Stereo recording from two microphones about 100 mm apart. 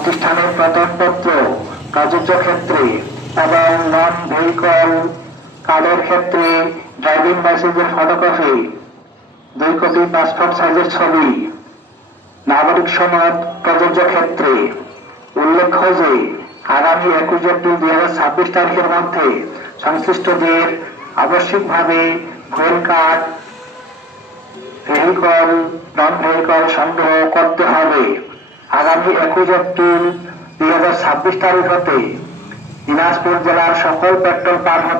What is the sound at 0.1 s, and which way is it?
Speech, 40° right (ahead or behind).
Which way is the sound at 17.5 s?
35° right (ahead or behind).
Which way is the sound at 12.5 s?
35° right (ahead or behind).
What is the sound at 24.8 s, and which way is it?
A man's voice, 35° right (ahead or behind).